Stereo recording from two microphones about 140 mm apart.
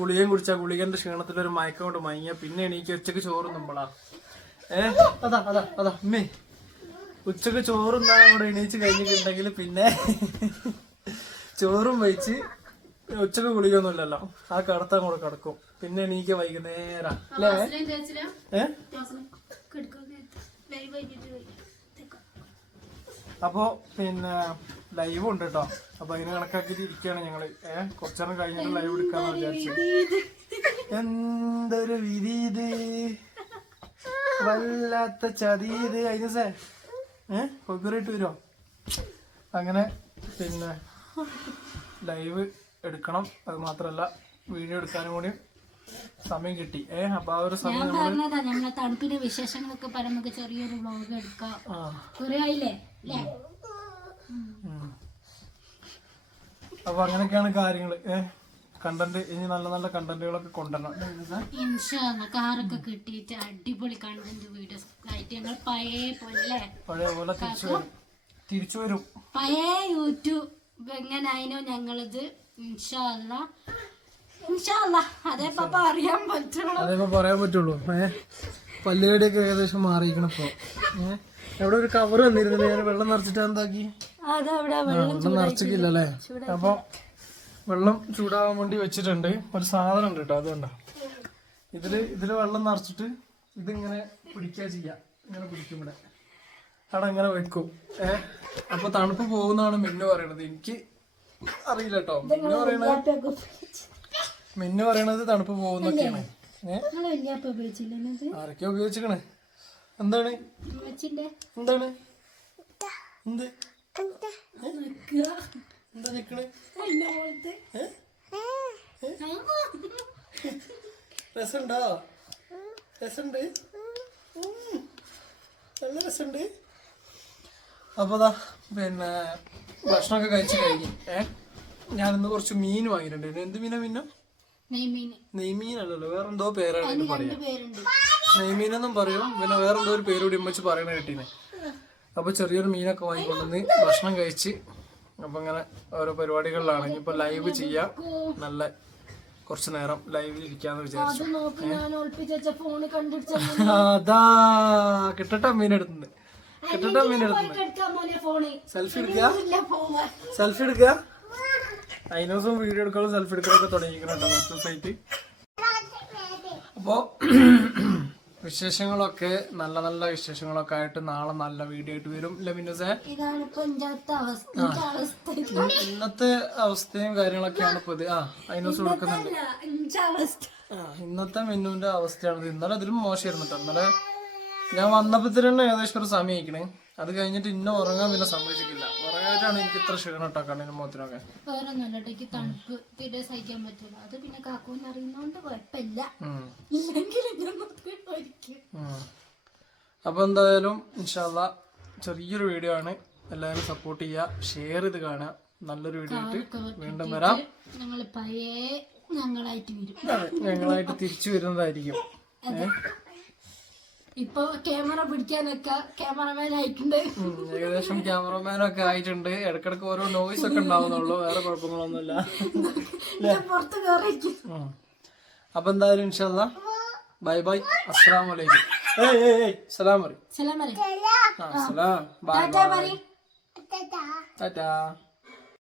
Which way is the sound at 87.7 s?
5° left (ahead or behind).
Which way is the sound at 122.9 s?
70° right (ahead or behind).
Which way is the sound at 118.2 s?
5° right (ahead or behind).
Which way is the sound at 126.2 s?
60° right (ahead or behind).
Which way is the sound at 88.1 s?
15° left (ahead or behind).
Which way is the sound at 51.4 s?
15° right (ahead or behind).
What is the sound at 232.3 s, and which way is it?
Speech, 25° right (ahead or behind).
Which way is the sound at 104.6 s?
Centre (ahead or behind).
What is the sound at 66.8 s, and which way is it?
Speech, 15° right (ahead or behind).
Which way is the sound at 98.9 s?
Centre (ahead or behind).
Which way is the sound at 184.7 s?
5° left (ahead or behind).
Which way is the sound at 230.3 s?
30° right (ahead or behind).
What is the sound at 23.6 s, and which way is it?
A man's voice, 15° right (ahead or behind).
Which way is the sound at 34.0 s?
Centre (ahead or behind).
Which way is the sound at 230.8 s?
10° right (ahead or behind).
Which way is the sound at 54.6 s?
10° right (ahead or behind).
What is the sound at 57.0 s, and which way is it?
Speech, 10° right (ahead or behind).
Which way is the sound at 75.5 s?
10° right (ahead or behind).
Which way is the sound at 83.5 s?
35° right (ahead or behind).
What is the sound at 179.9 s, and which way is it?
Female singing, 65° right (ahead or behind).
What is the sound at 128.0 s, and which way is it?
Speech, 5° left (ahead or behind).